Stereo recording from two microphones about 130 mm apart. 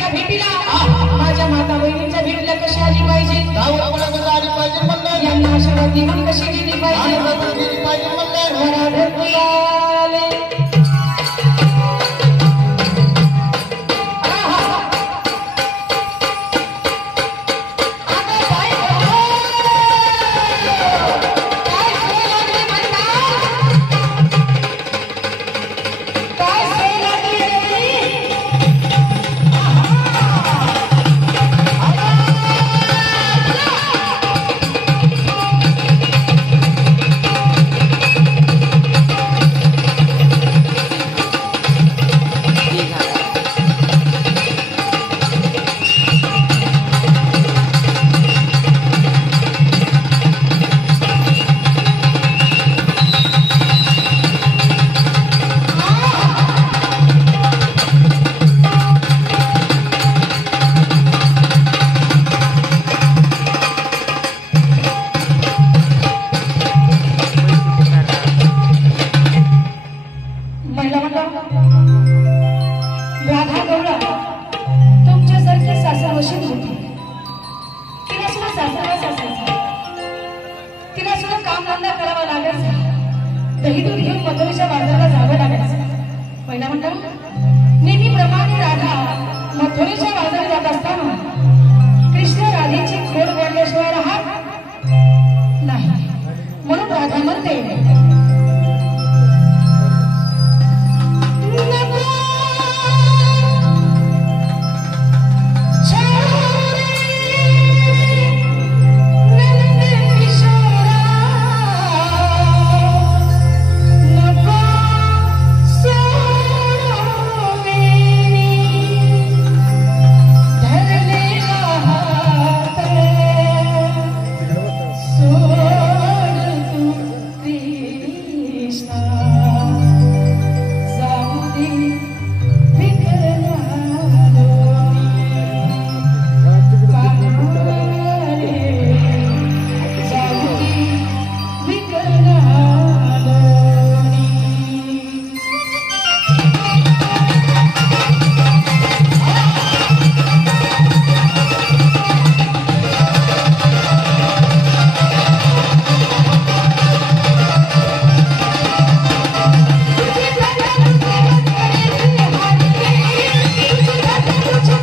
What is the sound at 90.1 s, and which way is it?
Speech, 10° right (ahead or behind).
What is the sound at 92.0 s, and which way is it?
Music, 10° right (ahead or behind).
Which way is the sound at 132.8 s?
Centre (ahead or behind).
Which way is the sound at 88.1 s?
10° right (ahead or behind).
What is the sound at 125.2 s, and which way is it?
Music, centre (ahead or behind).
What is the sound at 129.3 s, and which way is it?
Music, centre (ahead or behind).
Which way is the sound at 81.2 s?
10° right (ahead or behind).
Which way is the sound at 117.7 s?
Centre (ahead or behind).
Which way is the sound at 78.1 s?
10° right (ahead or behind).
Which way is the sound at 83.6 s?
10° right (ahead or behind).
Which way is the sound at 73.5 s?
15° right (ahead or behind).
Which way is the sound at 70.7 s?
15° right (ahead or behind).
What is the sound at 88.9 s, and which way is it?
Music, 10° right (ahead or behind).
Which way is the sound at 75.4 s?
10° right (ahead or behind).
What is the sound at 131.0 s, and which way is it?
Music, centre (ahead or behind).